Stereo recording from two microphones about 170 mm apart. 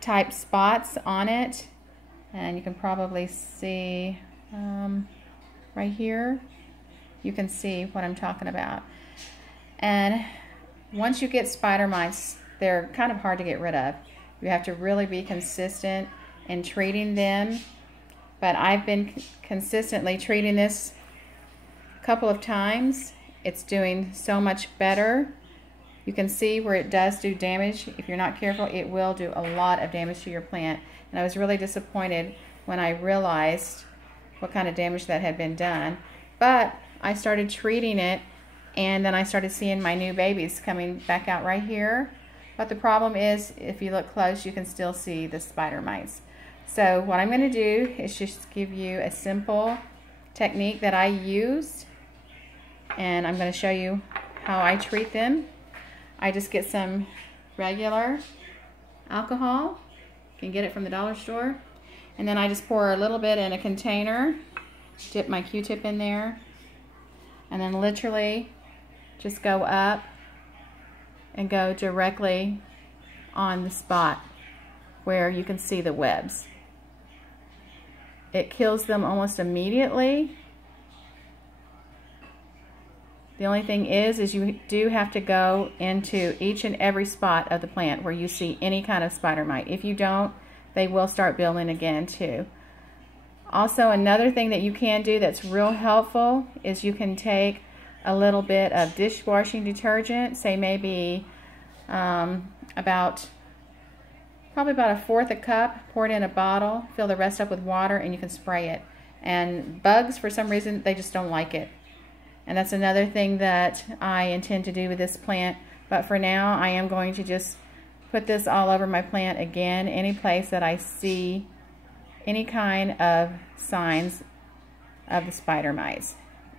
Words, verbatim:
type spots on it, and you can probably see um, right here, you can see what I'm talking about. And once you get spider mites, they're kind of hard to get rid of. You have to really be consistent in treating them, but I've been consistently treating this a couple of times. It's doing so much better. You can see where it does do damage. If you're not careful, it will do a lot of damage to your plant. And I was really disappointed when I realized what kind of damage that had been done. But I started treating it, and then I started seeing my new babies coming back out right here. But the problem is, if you look close, you can still see the spider mites. So what I'm going to do is just give you a simple technique that I used, and I'm going to show you how I treat them. I just get some regular alcohol. You can get it from the dollar store. And then I just pour a little bit in a container, dip my Q-tip in there, and then literally just go up and go directly on the spot where you can see the webs. It kills them almost immediately. The only thing is, is you do have to go into each and every spot of the plant where you see any kind of spider mite. If you don't, they will start building again too. Also, another thing that you can do that's real helpful is you can take a little bit of dishwashing detergent, say maybe um, about probably about a fourth a cup, pour it in a bottle, fill the rest up with water, and you can spray it. And bugs, for some reason, they just don't like it. And that's another thing that I intend to do with this plant. But for now, I am going to just put this all over my plant again, any place that I see any kind of signs of the spider mites.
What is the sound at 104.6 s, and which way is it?
Speech, 5° left (ahead or behind).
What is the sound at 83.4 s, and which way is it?
Speech, 10° left (ahead or behind).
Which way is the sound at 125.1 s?
10° left (ahead or behind).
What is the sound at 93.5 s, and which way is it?
Speech, 10° left (ahead or behind).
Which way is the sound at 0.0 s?
Centre (ahead or behind).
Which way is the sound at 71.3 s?
10° left (ahead or behind).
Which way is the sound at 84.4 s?
10° left (ahead or behind).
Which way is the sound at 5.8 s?
Centre (ahead or behind).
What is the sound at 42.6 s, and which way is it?
A woman's voice, centre (ahead or behind).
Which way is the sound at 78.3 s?
10° left (ahead or behind).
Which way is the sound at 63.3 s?
Centre (ahead or behind).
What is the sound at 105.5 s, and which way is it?
A woman's voice, 5° left (ahead or behind).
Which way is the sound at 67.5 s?
5° left (ahead or behind).